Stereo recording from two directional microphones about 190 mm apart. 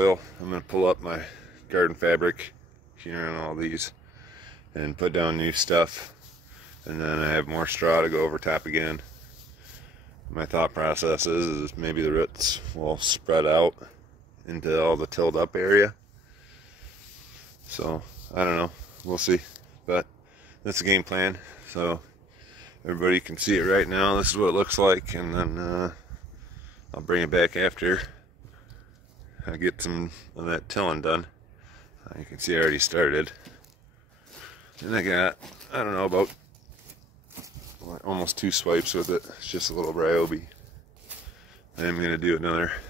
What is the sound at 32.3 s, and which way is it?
Speech, 10° right (ahead or behind).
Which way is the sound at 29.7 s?
10° right (ahead or behind).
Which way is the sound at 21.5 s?
10° right (ahead or behind).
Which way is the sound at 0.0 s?
15° right (ahead or behind).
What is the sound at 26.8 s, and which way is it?
Speech, centre (ahead or behind).